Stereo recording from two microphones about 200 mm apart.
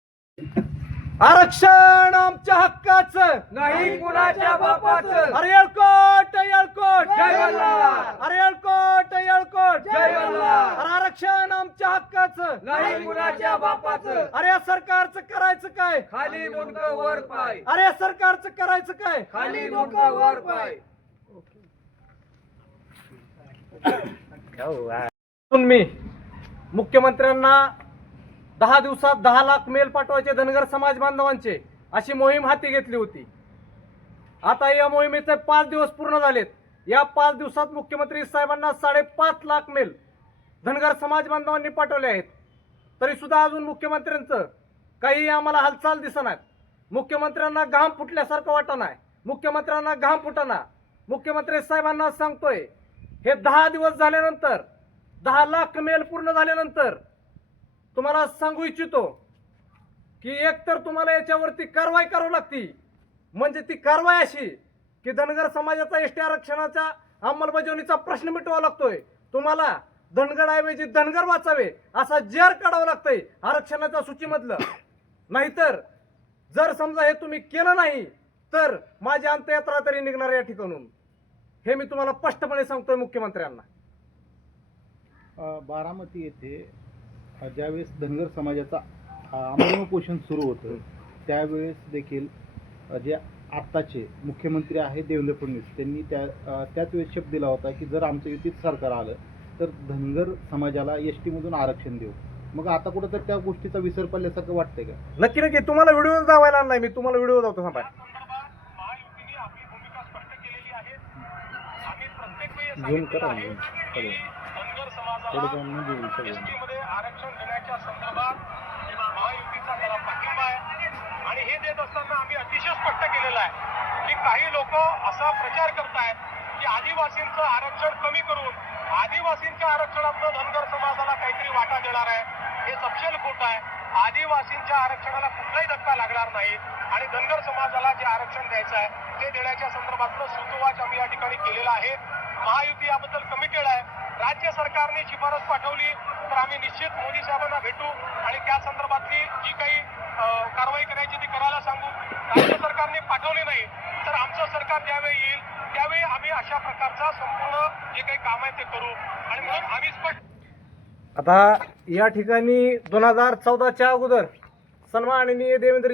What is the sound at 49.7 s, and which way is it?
Speech, 5° left (ahead or behind).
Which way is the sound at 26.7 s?
20° left (ahead or behind).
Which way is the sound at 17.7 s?
20° left (ahead or behind).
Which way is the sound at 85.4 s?
35° right (ahead or behind).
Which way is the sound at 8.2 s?
15° left (ahead or behind).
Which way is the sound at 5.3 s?
15° left (ahead or behind).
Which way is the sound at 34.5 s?
25° left (ahead or behind).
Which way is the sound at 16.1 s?
5° left (ahead or behind).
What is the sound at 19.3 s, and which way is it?
A man's voice, 5° left (ahead or behind).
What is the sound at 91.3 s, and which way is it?
Speech, 35° right (ahead or behind).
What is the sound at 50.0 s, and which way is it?
A man's voice, 15° left (ahead or behind).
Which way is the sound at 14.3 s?
20° left (ahead or behind).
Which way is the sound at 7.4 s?
Centre (ahead or behind).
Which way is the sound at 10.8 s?
20° left (ahead or behind).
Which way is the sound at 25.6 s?
5° left (ahead or behind).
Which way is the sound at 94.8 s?
35° right (ahead or behind).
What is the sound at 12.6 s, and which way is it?
Speech, 5° left (ahead or behind).